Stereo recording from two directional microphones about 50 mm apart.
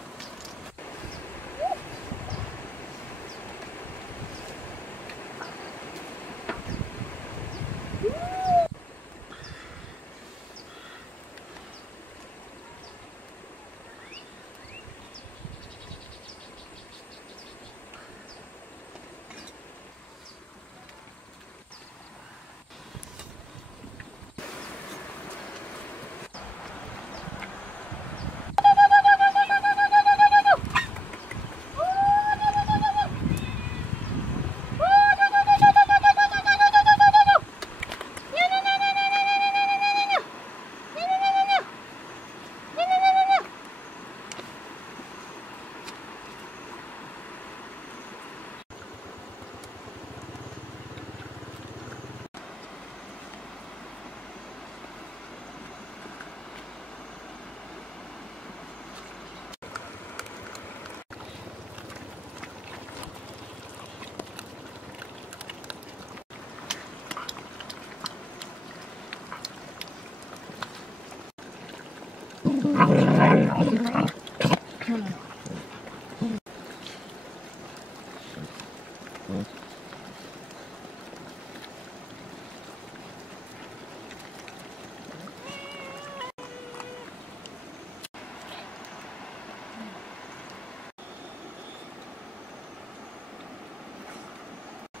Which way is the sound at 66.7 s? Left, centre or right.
Centre.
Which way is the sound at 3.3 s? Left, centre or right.
Left.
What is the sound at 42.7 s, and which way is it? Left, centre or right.
Bird, centre.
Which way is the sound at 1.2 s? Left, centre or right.
Left.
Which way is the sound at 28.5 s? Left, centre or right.
Centre.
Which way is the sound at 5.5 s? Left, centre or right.
Left.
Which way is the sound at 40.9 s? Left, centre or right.
Centre.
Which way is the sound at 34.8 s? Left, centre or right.
Right.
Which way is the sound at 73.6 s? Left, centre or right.
Centre.